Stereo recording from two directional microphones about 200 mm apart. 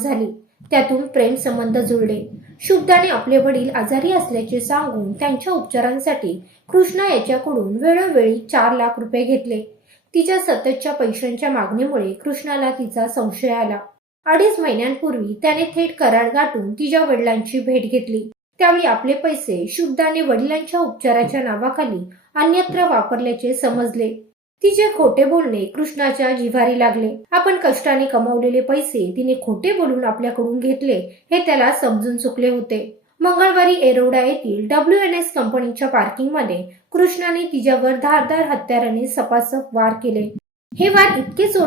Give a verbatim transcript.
झाली, त्यातून प्रेम संबंध जुळले. शुभदाने आपले वडील आजारी असल्याचे सांगून त्यांच्या उपचारांसाठी कृष्णा याच्याकडून वेळोवेळी चार लाख रुपये घेतले. तिच्या सततच्या पैशांच्या मागणीमुळे कृष्णाला तिचा संशय आला. अडीच महिन्यांपूर्वी त्याने थेट करार गाठून तिच्या वडिलांची भेट घेतली. त्यावेळी आपले पैसे शुभदाने वडिलांच्या उपचाराच्या नावाखाली अन्यत्र वापरल्याचे समजले. तिचे खोटे बोलणे कृष्णाच्या जिव्हारी लागले. आपण कष्टाने कमावलेले पैसे तिने खोटे बोलून आपल्याकडून घेतले हे त्याला समजून चुकले होते. मंगळवारी एरोडा येथील डब्ल्यू एन एस कंपनीच्या पार्किंगमध्ये कृष्णाने तिच्यावर धारदार हत्याराने सपासप वार केले. हे वार इतके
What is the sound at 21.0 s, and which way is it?
A woman's voice, 45° right (ahead or behind).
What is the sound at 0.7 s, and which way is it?
A woman's voice, 45° right (ahead or behind).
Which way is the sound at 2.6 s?
45° right (ahead or behind).